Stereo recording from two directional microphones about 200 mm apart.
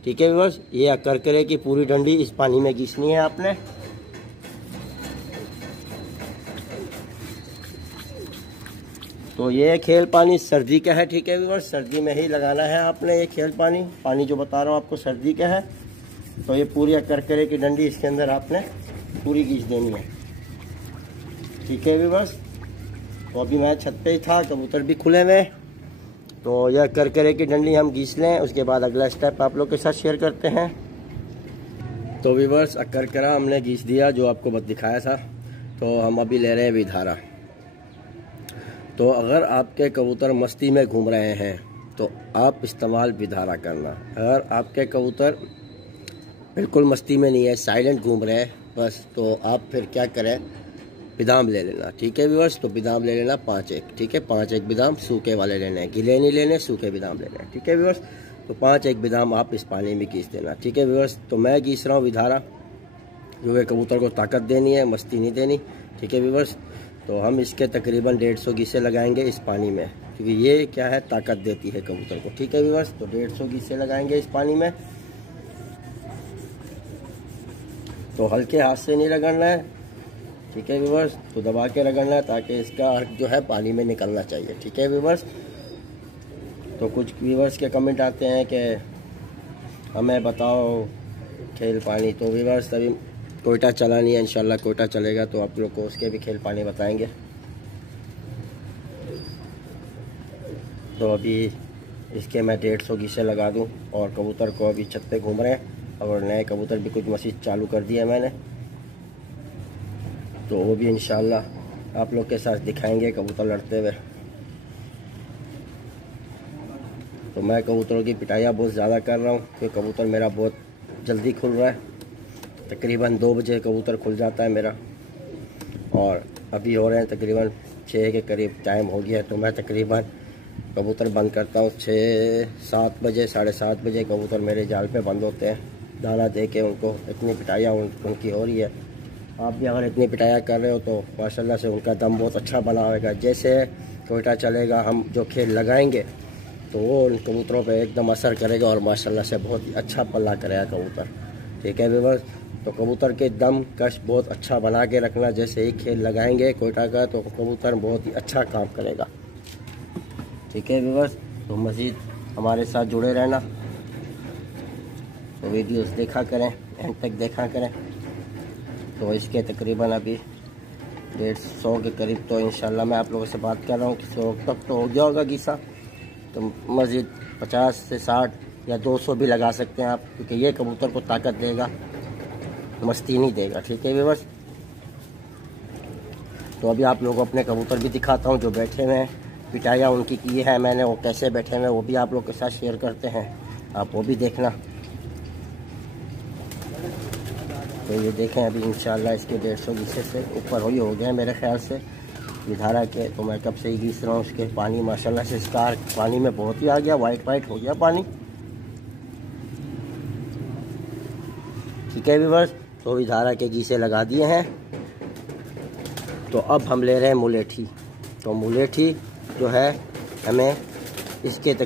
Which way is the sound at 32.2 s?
55° left (ahead or behind).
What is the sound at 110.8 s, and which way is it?
Speech, 40° left (ahead or behind).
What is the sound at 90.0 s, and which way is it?
Speech, 35° left (ahead or behind).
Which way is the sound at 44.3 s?
45° left (ahead or behind).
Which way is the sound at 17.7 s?
40° left (ahead or behind).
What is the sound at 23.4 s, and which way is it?
Speech, 35° left (ahead or behind).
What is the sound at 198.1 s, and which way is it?
Speech, 15° left (ahead or behind).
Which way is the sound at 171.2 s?
15° left (ahead or behind).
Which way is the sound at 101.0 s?
40° left (ahead or behind).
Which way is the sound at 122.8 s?
45° left (ahead or behind).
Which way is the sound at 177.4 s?
15° left (ahead or behind).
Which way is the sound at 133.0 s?
50° left (ahead or behind).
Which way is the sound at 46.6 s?
50° left (ahead or behind).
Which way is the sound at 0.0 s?
25° left (ahead or behind).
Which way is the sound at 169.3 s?
15° left (ahead or behind).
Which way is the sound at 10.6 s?
55° left (ahead or behind).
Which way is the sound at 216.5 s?
10° left (ahead or behind).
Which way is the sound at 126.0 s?
45° left (ahead or behind).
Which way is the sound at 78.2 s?
40° left (ahead or behind).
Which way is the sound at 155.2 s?
45° left (ahead or behind).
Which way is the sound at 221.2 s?
15° left (ahead or behind).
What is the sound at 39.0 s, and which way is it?
A man's voice, 45° left (ahead or behind).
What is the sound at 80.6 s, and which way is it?
Speech, 40° left (ahead or behind).